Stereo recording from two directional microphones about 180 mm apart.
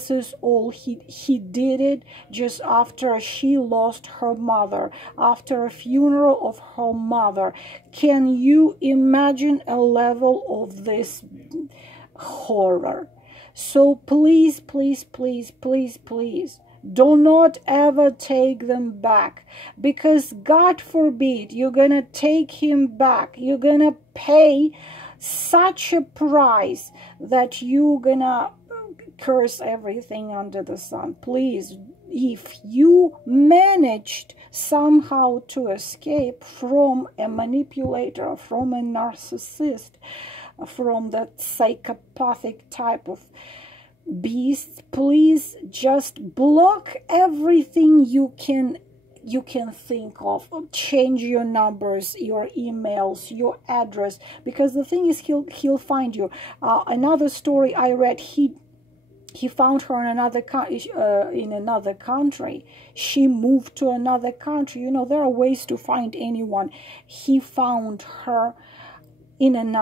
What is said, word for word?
This is all. He, he did it just after she lost her mother, after a funeral of her mother. Can you imagine a level of this horror? So please, please, please, please, please, do not ever take them back, because God forbid you're gonna take him back. You're gonna pay such a price that you're gonna curse everything under the sun. Please, if you managed somehow to escape from a manipulator, from a narcissist, from that psychopathic type of beast, please just block everything you can you can think of. Change your numbers, your emails, your address, because the thing is, he'll he'll find you. Uh, another story I read, he he found her in another uh, in another country. She moved to another country. You know, there are ways to find anyone. He found her in another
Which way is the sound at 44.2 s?
30° right (ahead or behind).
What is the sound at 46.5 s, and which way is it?
Speech, 25° right (ahead or behind).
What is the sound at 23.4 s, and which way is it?
A woman's voice, 25° right (ahead or behind).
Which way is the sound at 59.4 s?
30° right (ahead or behind).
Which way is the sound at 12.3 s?
25° right (ahead or behind).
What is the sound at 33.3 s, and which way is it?
A woman's voice, 30° right (ahead or behind).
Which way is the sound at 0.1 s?
25° right (ahead or behind).